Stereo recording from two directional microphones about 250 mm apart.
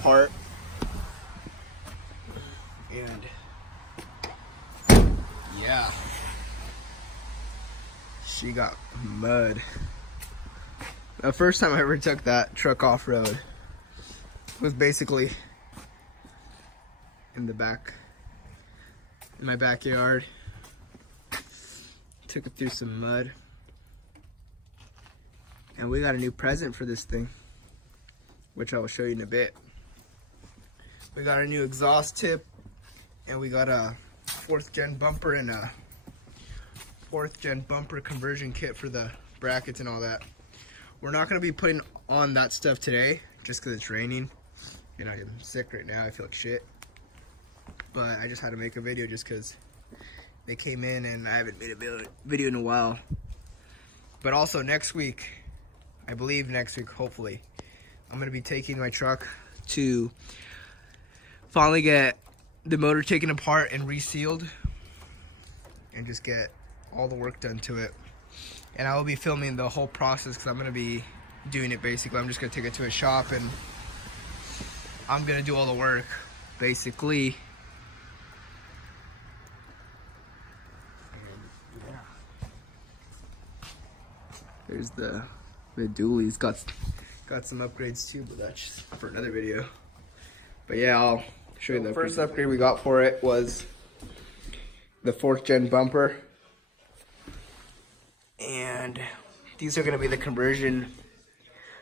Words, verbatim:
part. And yeah, she got mud. The first time I ever took that truck off-road was basically in the back, in my backyard. Took it through some mud. And we got a new present for this thing, which I will show you in a bit. We got a new exhaust tip, and we got a fourth gen bumper and a fourth gen bumper conversion kit for the brackets and all that. We're not gonna be putting on that stuff today just because it's raining. You know, I'm sick right now, I feel like shit. But I just had to make a video just because they came in and I haven't made a video in a while. But also next week, I believe next week, hopefully, I'm gonna be taking my truck to finally get the motor taken apart and resealed and just get all the work done to it. And I will be filming the whole process because I'm gonna be doing it basically. I'm just gonna take it to a shop and I'm gonna do all the work basically. And yeah. There's the the dually. It's got got some upgrades too, but that's just for another video. But yeah, I'll show you the first upgrade we got for it was the fourth gen bumper. And these are going to be the conversion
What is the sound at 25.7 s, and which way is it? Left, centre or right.
Speech, centre.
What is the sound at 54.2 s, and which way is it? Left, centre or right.
Speech, centre.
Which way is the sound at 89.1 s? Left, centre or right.
Centre.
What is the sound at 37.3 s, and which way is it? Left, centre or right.
Speech, centre.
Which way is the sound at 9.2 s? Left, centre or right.
Centre.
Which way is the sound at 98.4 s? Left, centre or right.
Centre.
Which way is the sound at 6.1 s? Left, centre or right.
Right.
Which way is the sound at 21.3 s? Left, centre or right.
Centre.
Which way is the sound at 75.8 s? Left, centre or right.
Centre.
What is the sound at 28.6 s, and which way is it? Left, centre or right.
Speech, centre.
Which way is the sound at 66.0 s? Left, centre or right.
Centre.